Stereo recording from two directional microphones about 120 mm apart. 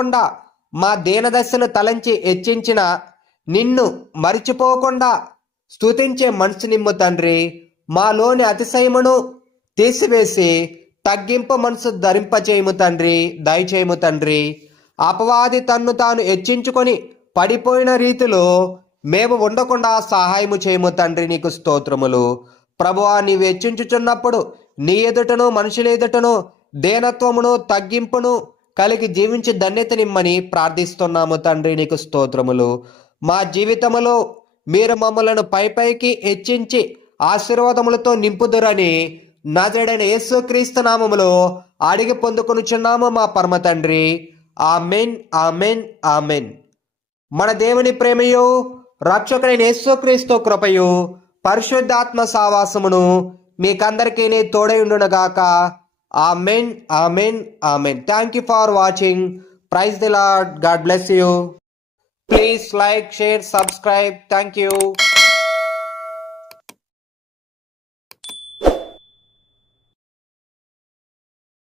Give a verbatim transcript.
మా దీనదశను తలంచి హెచ్చించిన నిన్ను మరిచిపోకుండా స్తుతించే మనసు నిమ్ము తండ్రి. మాలోని అతిశయమును తీసివేసి తగ్గింపు మనసు ధరింపచేయము తండ్రి, దయచేయము తండ్రి. అపవాది తన్ను తాను హెచ్చించుకొని పడిపోయిన రీతిలో మేము ఉండకుండా సహాయము చేయము తండ్రి. నీకు స్తోత్రములు ప్రభువా. నీవు హెచ్చించుచున్నప్పుడు నీ ఎదుటను మనుషుల ఎదుటను దీనత్వమును తగ్గింపును కలిగి జీవించి ధన్యత నిమ్మని ప్రార్థిస్తున్నాము తండ్రి. నీకు స్తోత్రములు. మా జీవితములో మీరు మమ్మలను పై పైకి హెచ్చించి ఆశీర్వాదములతో నింపుదురని నజరేయుడైన యేసుక్రీస్తు నామములో అడిగి పొందుకొనుచున్నాము మా పరమ తండ్రి. Amen, amen, amen. మన దేవుని ప్రేమయు రక్షకుడైన యేసుక్రీస్తు కృపయు పరిశుద్ధాత్మ సావాసమును మీకందరికీ తోడై ఉండునుగాక. Amen, amen, amen. Thank you for watching. Praise the lord. God bless you. Please like, share, subscribe. Thank you.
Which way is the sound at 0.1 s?
35° left (ahead or behind).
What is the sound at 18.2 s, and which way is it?
A woman's voice, 30° left (ahead or behind).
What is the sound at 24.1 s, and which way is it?
A man's voice, 30° left (ahead or behind).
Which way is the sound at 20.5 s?
25° left (ahead or behind).